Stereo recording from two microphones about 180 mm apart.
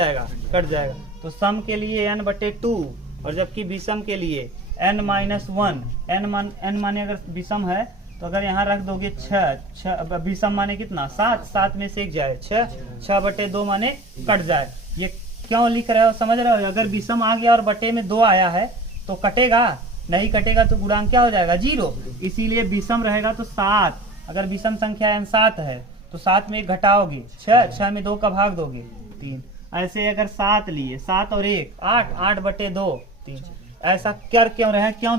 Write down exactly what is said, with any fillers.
जाएगा कट जाएगा। तो सम के लिए n बटे टू और जबकि विषम के लिए n माइनस वन। एन मान एन माने अगर विषम है तो अगर यहाँ रख दोगे छः, छः विषम माने कितना सात, सात में से एक जाए छः, छः बटे दो माने कट जाए। ये क्यों लिख रहे हो समझ रहे हो? अगर विषम आ गया और बटे में दो आया है तो कटेगा नहीं, कटेगा तो गुणांक क्या हो जाएगा जीरो। इसीलिए विषम रहेगा तो सात, अगर विषम संख्या n सात है तो सात में एक घटाओगे छः, छः में दो का भाग दोगे तीन। ऐसे अगर सात लिए सात और एक आठ, आठ बटे दो तीन। ऐसा क्या क्यों रहे क्यों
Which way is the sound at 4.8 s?
15° right (ahead or behind).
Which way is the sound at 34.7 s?
15° right (ahead or behind).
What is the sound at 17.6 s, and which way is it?
Speech, 30° right (ahead or behind).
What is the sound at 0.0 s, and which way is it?
A man's voice, 30° right (ahead or behind).